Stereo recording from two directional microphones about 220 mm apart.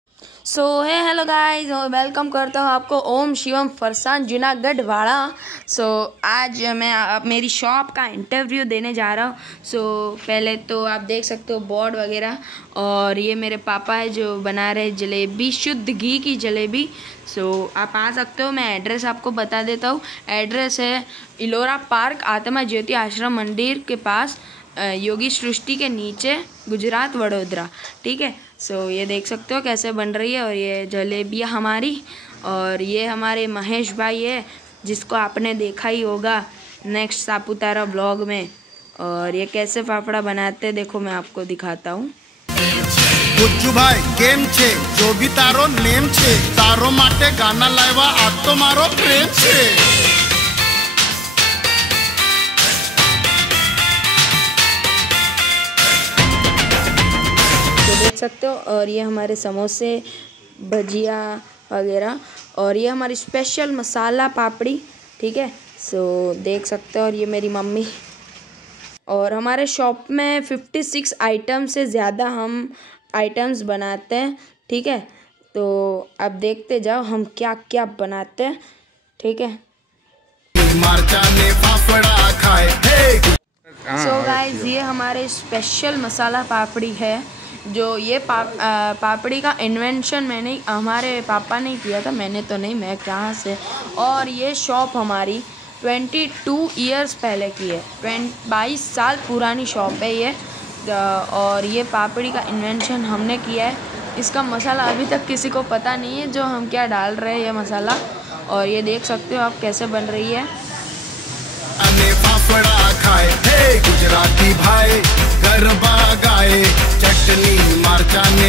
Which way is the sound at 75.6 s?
20° left (ahead or behind).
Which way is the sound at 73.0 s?
5° right (ahead or behind).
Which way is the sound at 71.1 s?
5° right (ahead or behind).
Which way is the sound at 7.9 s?
10° right (ahead or behind).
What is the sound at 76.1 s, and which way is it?
A woman's voice, 5° right (ahead or behind).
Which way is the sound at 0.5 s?
5° right (ahead or behind).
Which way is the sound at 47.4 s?
Centre (ahead or behind).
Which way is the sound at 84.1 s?
10° right (ahead or behind).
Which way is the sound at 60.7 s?
5° right (ahead or behind).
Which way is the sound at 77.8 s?
35° left (ahead or behind).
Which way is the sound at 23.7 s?
Centre (ahead or behind).